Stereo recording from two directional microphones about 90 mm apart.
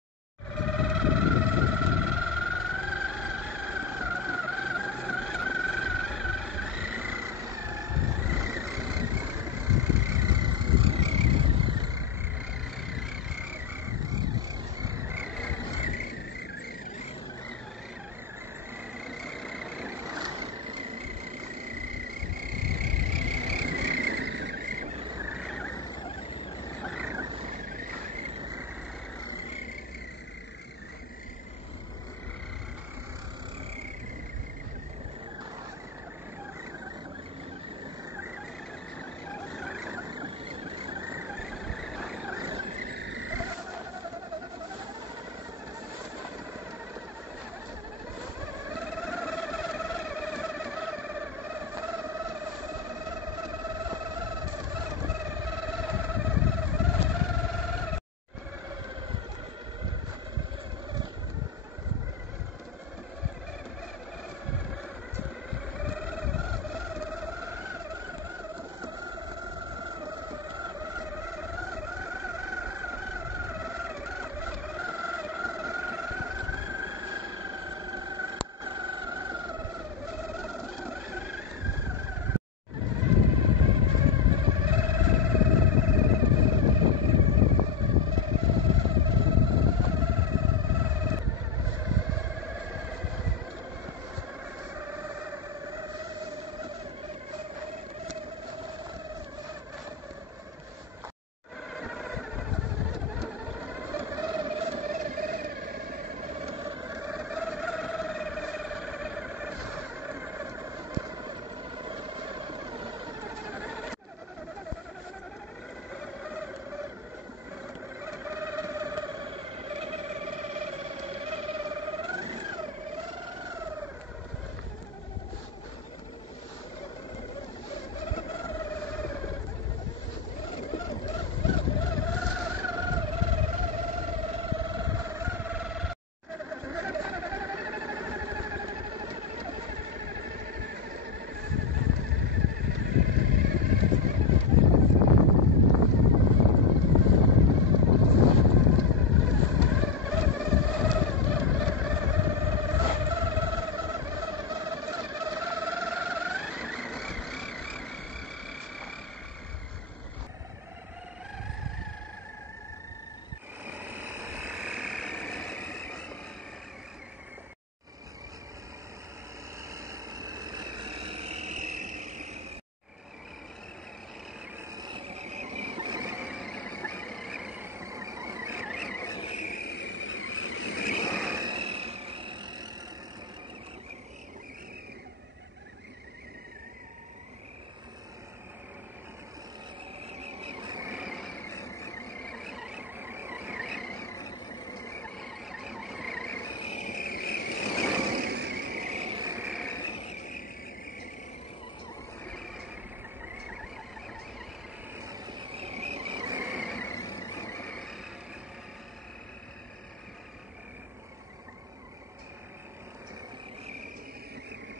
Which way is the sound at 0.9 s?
5° right (ahead or behind).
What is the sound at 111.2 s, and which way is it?
Vehicle, 60° right (ahead or behind).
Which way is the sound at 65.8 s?
10° right (ahead or behind).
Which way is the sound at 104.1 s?
50° right (ahead or behind).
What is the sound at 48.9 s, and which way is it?
Vehicle, centre (ahead or behind).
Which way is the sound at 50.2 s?
Centre (ahead or behind).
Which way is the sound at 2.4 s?
5° right (ahead or behind).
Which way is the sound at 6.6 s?
15° right (ahead or behind).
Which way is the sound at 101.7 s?
5° right (ahead or behind).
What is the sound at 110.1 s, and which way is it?
Vehicle, 25° right (ahead or behind).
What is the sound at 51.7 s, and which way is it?
Vehicle, 25° right (ahead or behind).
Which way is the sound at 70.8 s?
35° right (ahead or behind).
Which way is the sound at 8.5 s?
35° right (ahead or behind).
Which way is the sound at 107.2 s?
5° right (ahead or behind).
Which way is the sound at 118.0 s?
30° right (ahead or behind).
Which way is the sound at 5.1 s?
Centre (ahead or behind).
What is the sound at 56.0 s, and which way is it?
Vehicle, 20° right (ahead or behind).